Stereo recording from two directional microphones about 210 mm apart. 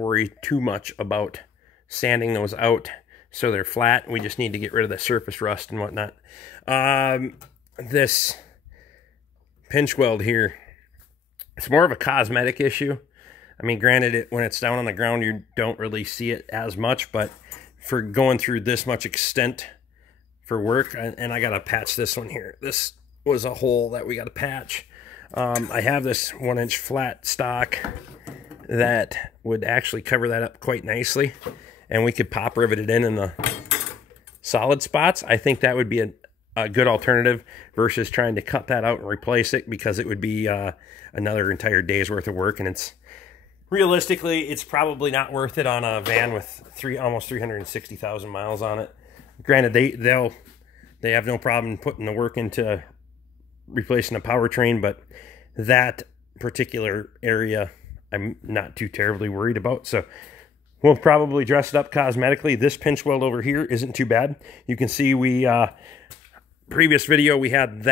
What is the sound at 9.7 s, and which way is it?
Speech, 5° left (ahead or behind).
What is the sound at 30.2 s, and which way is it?
Speech, 30° left (ahead or behind).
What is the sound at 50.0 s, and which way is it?
Speech, 15° left (ahead or behind).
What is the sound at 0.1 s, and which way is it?
Speech, centre (ahead or behind).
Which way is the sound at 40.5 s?
40° left (ahead or behind).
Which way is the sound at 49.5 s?
Centre (ahead or behind).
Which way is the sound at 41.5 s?
Centre (ahead or behind).